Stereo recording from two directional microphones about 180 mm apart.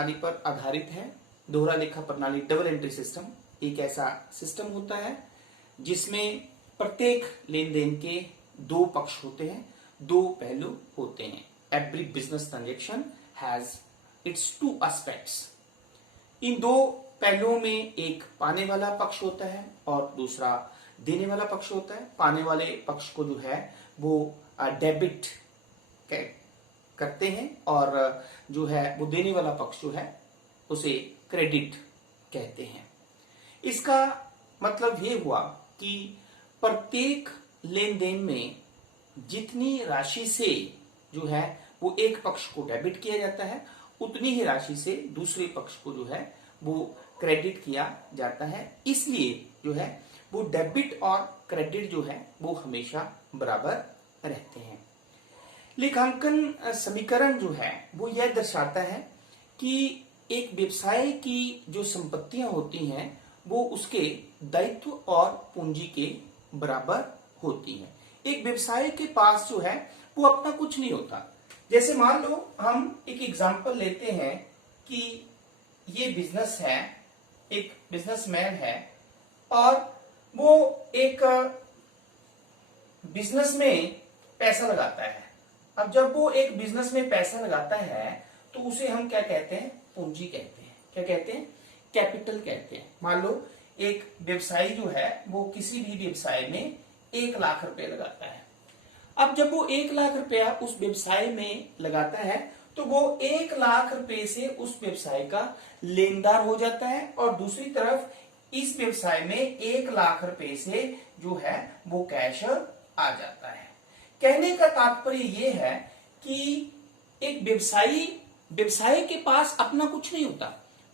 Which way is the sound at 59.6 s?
25° left (ahead or behind).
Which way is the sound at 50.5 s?
25° left (ahead or behind).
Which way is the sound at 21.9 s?
20° left (ahead or behind).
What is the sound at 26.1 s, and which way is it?
Speech, 20° left (ahead or behind).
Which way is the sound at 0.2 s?
25° left (ahead or behind).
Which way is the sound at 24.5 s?
20° left (ahead or behind).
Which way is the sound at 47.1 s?
25° left (ahead or behind).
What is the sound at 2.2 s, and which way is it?
Speech, 25° left (ahead or behind).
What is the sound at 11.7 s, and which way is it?
A woman's voice, 25° left (ahead or behind).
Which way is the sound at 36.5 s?
25° left (ahead or behind).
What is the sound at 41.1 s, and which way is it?
Speech, 25° left (ahead or behind).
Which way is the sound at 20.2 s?
25° left (ahead or behind).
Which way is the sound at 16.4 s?
30° left (ahead or behind).